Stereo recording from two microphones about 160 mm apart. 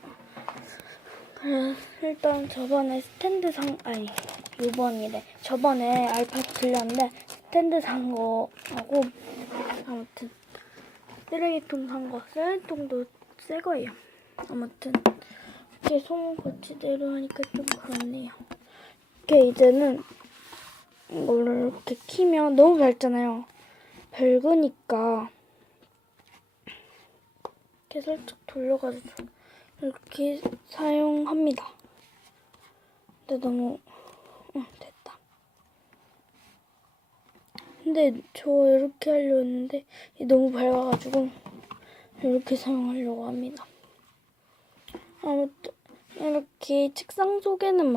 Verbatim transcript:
그래서 일단 저번에 스탠드 산, 아니 요번이래. 저번에 알파 들렸는데 스탠드 산 거하고 아무튼 쓰레기통 산 거, 쓰레기통도 새 거예요. 아무튼 이렇게 손 거치대로 하니까 좀 그렇네요. 이렇게 이제는 이거를 이렇게 키면 너무 밝잖아요. 밝으니까 이렇게 살짝 돌려가지고 이렇게 사용합니다. 근데 너무 응, 됐다. 근데 저 이렇게 하려고 했는데 너무 밝아가지고 이렇게 사용하려고 합니다. 아무튼 이렇게 책상 속에는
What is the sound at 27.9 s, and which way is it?
Speech, 10° left (ahead or behind).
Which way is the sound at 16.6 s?
50° left (ahead or behind).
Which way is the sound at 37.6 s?
Centre (ahead or behind).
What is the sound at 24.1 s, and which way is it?
Speech, 5° left (ahead or behind).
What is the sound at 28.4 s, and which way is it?
Speech, 5° right (ahead or behind).